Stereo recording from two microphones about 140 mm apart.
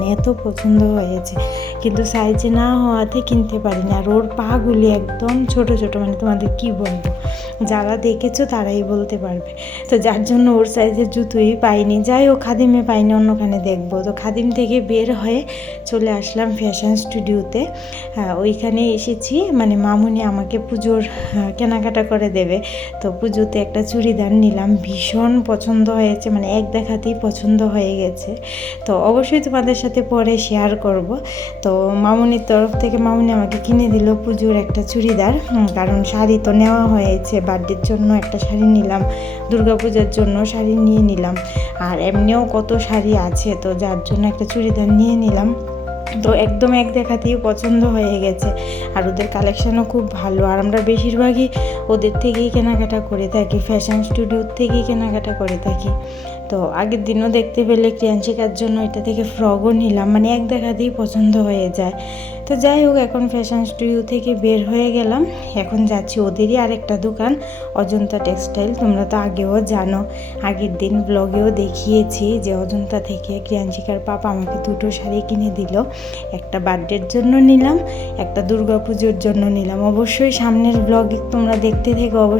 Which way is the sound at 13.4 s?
20° left (ahead or behind).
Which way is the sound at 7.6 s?
20° left (ahead or behind).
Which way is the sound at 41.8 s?
10° left (ahead or behind).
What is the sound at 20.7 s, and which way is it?
A woman's voice, 10° left (ahead or behind).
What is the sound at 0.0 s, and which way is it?
Music, 40° left (ahead or behind).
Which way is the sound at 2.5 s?
15° left (ahead or behind).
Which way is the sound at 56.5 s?
15° left (ahead or behind).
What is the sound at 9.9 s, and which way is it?
A woman's voice, 15° left (ahead or behind).